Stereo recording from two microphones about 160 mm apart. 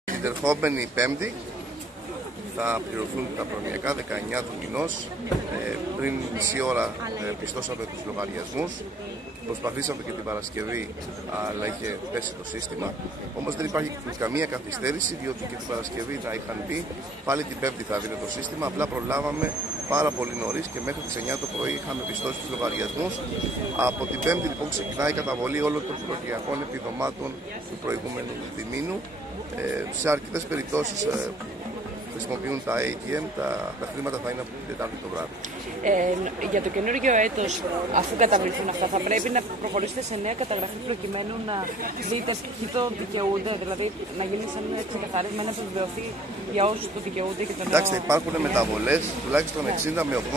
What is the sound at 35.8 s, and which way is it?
Speech, 55° right (ahead or behind).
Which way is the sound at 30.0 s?
15° right (ahead or behind).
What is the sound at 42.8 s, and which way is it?
Speech, 30° right (ahead or behind).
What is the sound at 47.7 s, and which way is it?
Speech, 15° right (ahead or behind).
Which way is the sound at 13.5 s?
15° right (ahead or behind).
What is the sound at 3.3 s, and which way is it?
A man's voice, 15° right (ahead or behind).